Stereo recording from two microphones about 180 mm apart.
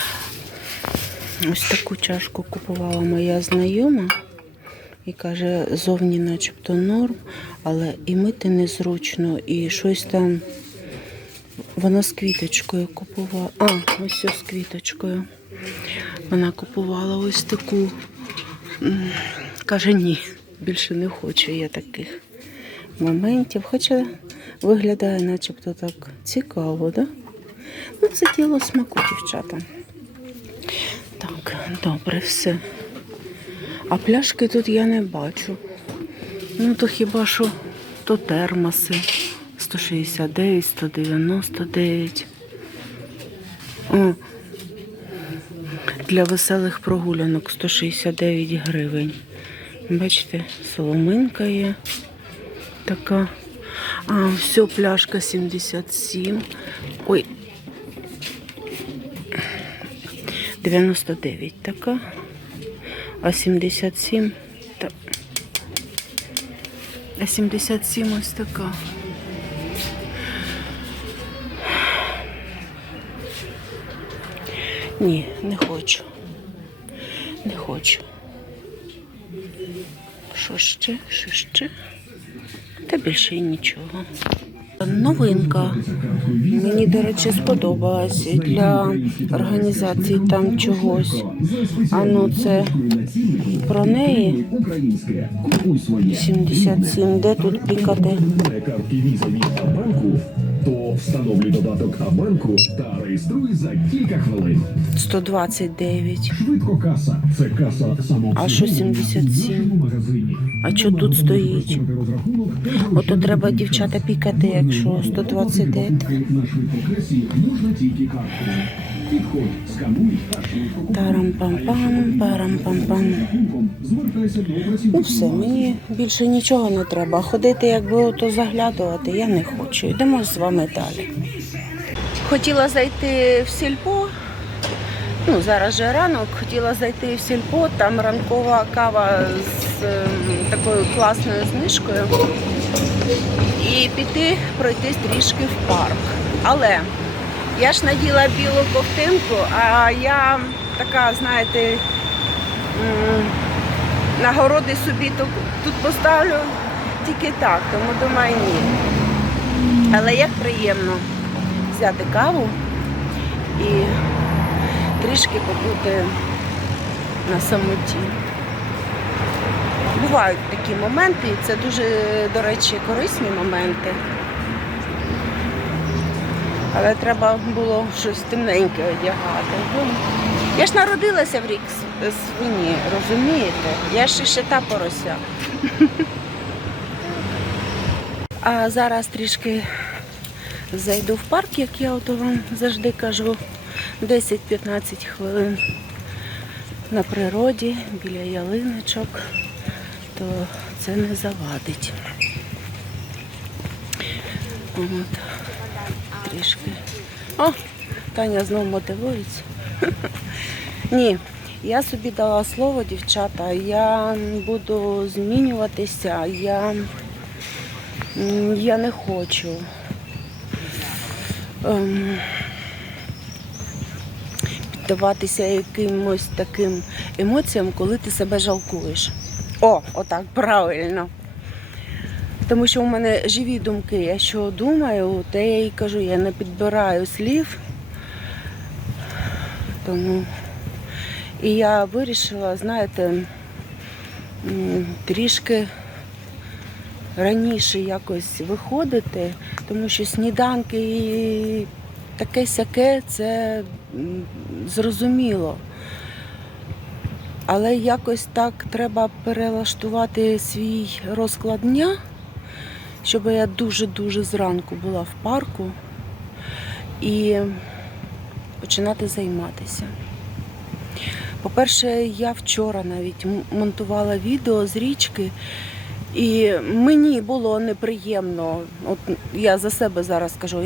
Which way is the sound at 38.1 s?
10° right (ahead or behind).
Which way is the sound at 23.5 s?
Centre (ahead or behind).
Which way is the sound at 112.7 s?
10° right (ahead or behind).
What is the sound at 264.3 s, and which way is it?
Speech, centre (ahead or behind).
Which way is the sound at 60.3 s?
15° right (ahead or behind).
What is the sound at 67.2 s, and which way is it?
Speech, 10° right (ahead or behind).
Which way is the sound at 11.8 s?
Centre (ahead or behind).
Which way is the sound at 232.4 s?
5° right (ahead or behind).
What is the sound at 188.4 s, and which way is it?
Speech, 5° right (ahead or behind).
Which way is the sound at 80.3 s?
25° right (ahead or behind).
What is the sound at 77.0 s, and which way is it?
Music, 15° right (ahead or behind).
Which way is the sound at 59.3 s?
15° right (ahead or behind).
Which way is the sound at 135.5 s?
5° right (ahead or behind).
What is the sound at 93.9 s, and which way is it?
A woman's voice, 5° right (ahead or behind).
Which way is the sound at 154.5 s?
5° right (ahead or behind).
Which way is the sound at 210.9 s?
5° right (ahead or behind).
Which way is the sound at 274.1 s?
Centre (ahead or behind).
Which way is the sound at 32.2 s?
15° right (ahead or behind).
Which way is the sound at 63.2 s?
10° right (ahead or behind).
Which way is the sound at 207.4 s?
5° left (ahead or behind).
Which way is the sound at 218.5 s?
5° right (ahead or behind).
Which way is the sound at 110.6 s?
10° right (ahead or behind).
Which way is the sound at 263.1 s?
Centre (ahead or behind).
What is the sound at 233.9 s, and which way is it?
Speech, centre (ahead or behind).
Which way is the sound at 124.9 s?
30° right (ahead or behind).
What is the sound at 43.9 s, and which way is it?
Speech, 10° right (ahead or behind).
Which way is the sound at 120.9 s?
10° right (ahead or behind).